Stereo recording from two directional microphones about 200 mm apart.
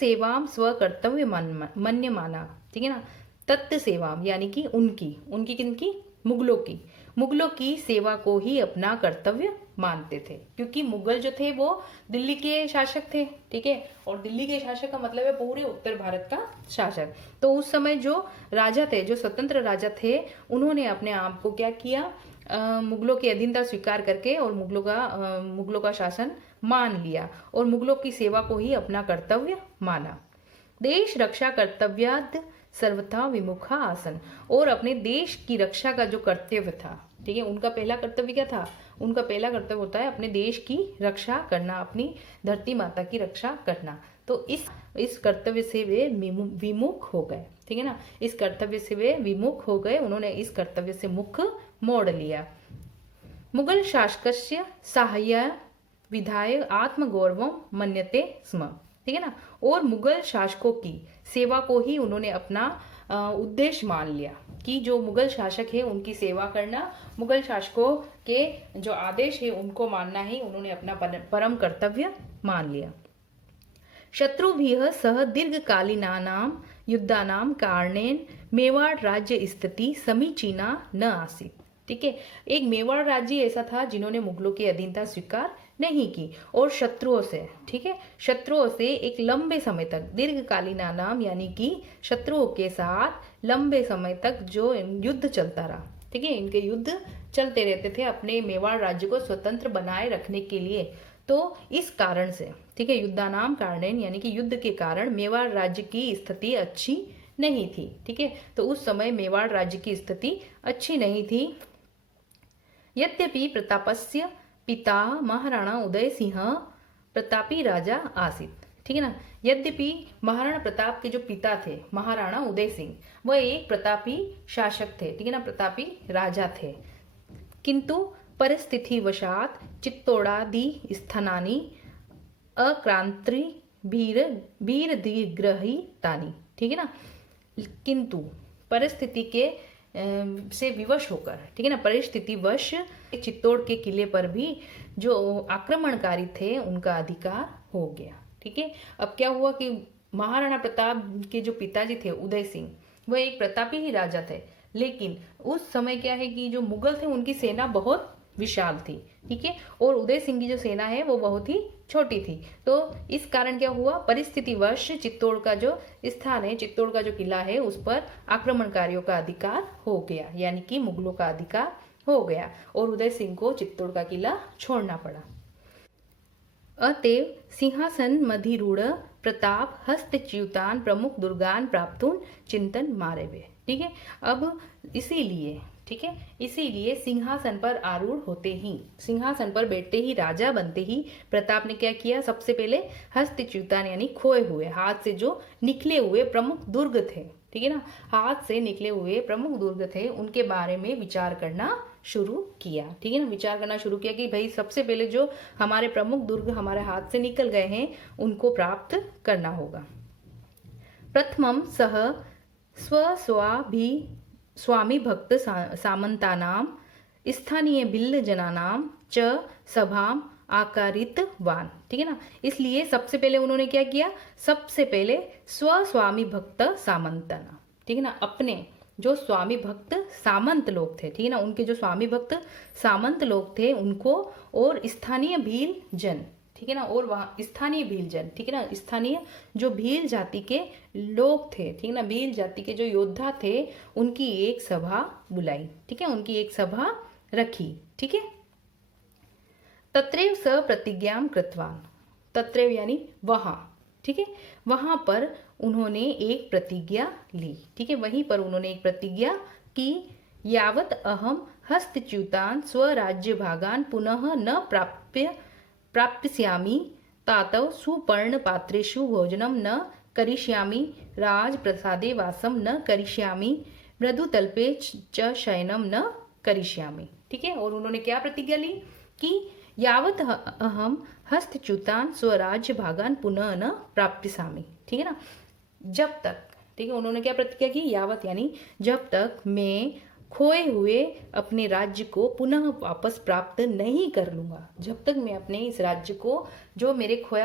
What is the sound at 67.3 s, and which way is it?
Speech, 5° right (ahead or behind).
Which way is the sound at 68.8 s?
25° right (ahead or behind).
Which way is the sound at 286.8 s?
35° right (ahead or behind).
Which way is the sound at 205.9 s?
40° right (ahead or behind).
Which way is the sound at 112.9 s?
45° right (ahead or behind).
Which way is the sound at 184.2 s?
45° right (ahead or behind).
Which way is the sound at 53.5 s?
40° right (ahead or behind).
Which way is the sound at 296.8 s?
45° right (ahead or behind).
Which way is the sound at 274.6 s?
45° right (ahead or behind).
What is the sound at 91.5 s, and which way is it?
A woman's voice, 40° right (ahead or behind).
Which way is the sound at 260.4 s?
45° right (ahead or behind).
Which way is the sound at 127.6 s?
45° right (ahead or behind).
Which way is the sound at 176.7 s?
45° right (ahead or behind).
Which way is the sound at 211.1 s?
45° right (ahead or behind).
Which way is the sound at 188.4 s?
30° right (ahead or behind).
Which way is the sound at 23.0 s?
40° right (ahead or behind).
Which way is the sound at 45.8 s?
40° right (ahead or behind).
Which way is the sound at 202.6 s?
25° right (ahead or behind).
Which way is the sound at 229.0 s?
30° right (ahead or behind).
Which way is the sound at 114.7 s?
45° right (ahead or behind).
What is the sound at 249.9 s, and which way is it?
Speech, 45° right (ahead or behind).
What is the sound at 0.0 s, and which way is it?
Speech, 40° right (ahead or behind).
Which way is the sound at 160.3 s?
45° right (ahead or behind).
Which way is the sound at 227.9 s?
30° right (ahead or behind).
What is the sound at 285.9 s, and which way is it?
A woman's voice, 45° right (ahead or behind).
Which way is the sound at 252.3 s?
40° right (ahead or behind).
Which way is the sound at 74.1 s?
45° right (ahead or behind).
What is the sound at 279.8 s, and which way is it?
A woman's voice, 40° right (ahead or behind).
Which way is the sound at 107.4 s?
30° right (ahead or behind).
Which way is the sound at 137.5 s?
40° right (ahead or behind).